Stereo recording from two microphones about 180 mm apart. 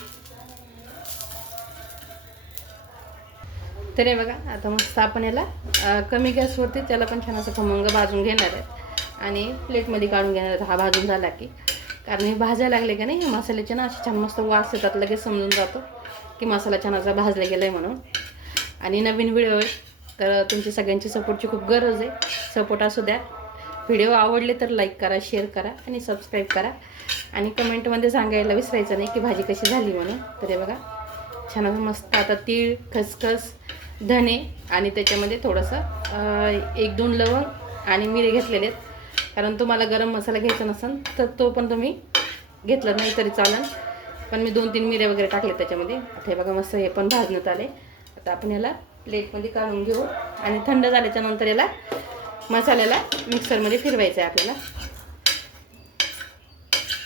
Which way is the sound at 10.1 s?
45° right (ahead or behind).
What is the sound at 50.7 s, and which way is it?
Dishes, 50° right (ahead or behind).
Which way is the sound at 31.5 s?
50° right (ahead or behind).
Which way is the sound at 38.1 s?
50° right (ahead or behind).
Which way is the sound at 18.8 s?
50° right (ahead or behind).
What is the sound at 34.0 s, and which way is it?
A woman's voice, 45° right (ahead or behind).